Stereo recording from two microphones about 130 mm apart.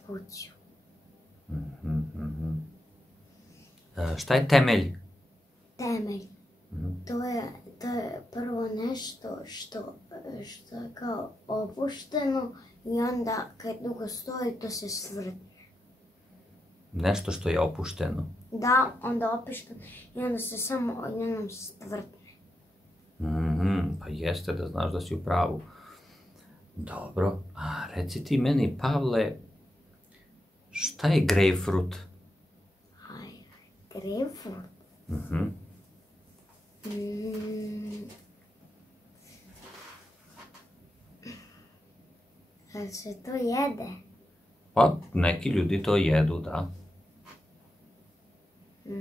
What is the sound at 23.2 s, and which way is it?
Speech, centre (ahead or behind).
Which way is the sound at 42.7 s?
25° left (ahead or behind).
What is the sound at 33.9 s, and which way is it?
A woman's voice, 25° left (ahead or behind).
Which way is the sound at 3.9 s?
Centre (ahead or behind).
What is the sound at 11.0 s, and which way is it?
A woman's voice, 30° left (ahead or behind).